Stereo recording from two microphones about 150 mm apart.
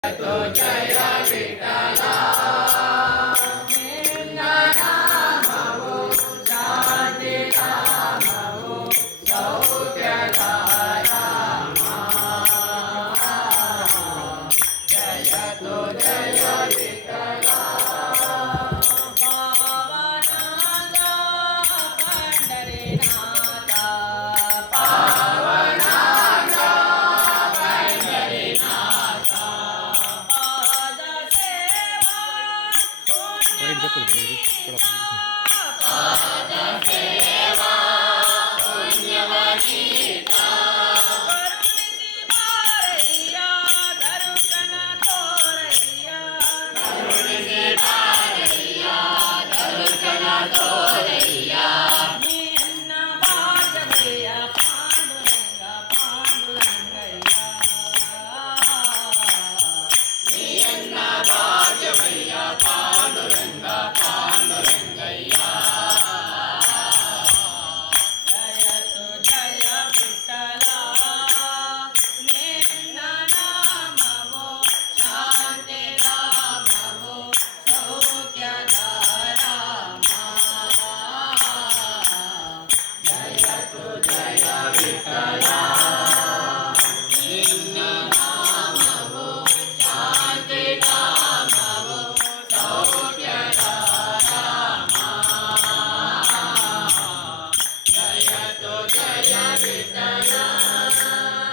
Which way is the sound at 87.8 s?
15° right (ahead or behind).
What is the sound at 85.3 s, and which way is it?
Mantra, 40° left (ahead or behind).